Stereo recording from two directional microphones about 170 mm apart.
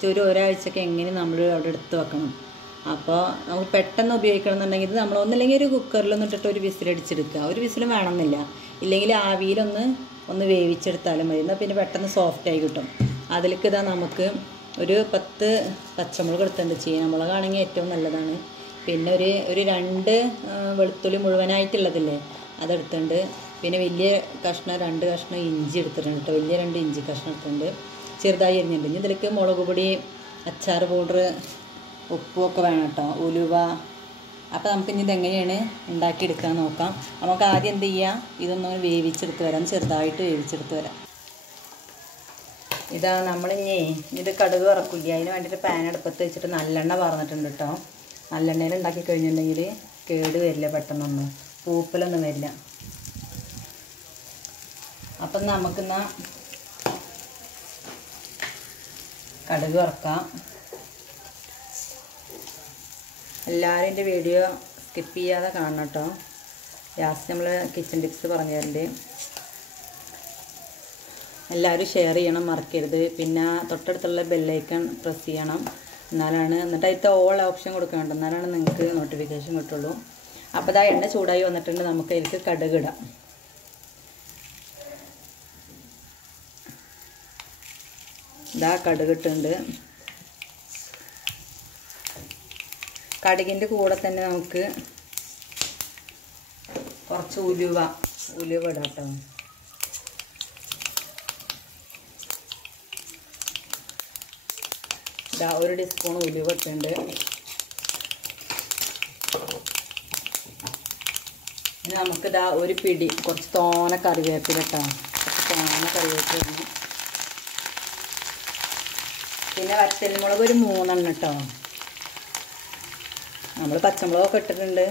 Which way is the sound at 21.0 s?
45° right (ahead or behind).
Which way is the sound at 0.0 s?
40° right (ahead or behind).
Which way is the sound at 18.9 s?
45° right (ahead or behind).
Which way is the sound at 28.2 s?
45° right (ahead or behind).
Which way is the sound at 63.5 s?
50° left (ahead or behind).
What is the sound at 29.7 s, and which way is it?
A woman's voice, 40° right (ahead or behind).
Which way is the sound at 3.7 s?
35° right (ahead or behind).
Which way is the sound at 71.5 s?
35° left (ahead or behind).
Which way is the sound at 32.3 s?
35° right (ahead or behind).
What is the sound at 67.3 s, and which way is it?
Speech, 50° left (ahead or behind).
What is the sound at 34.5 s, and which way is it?
A woman's voice, 30° right (ahead or behind).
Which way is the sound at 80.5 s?
30° left (ahead or behind).